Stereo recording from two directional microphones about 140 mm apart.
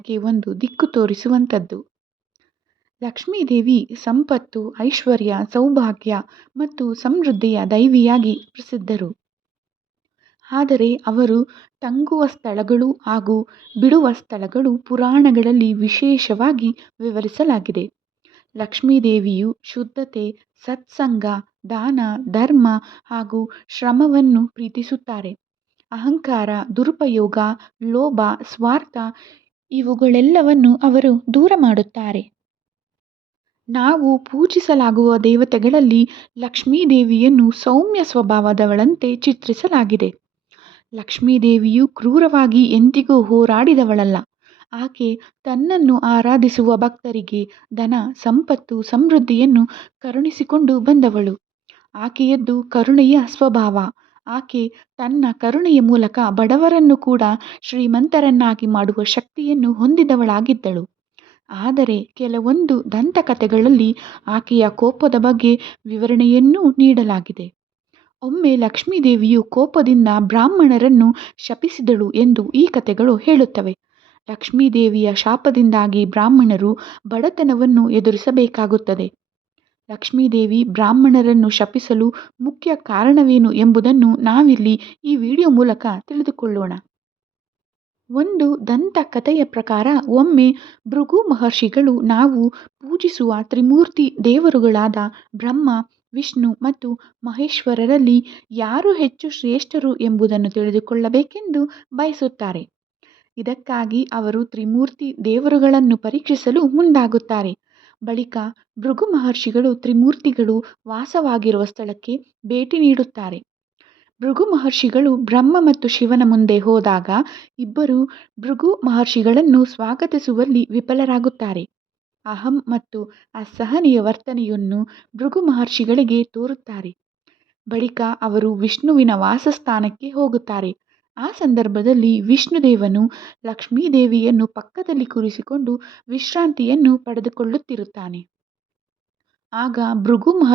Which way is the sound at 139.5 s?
25° right (ahead or behind).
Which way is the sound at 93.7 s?
30° right (ahead or behind).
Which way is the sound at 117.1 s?
25° right (ahead or behind).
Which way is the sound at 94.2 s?
35° right (ahead or behind).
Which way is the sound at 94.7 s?
20° right (ahead or behind).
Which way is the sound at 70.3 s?
35° right (ahead or behind).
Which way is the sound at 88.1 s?
25° right (ahead or behind).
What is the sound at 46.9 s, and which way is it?
Speech, 40° right (ahead or behind).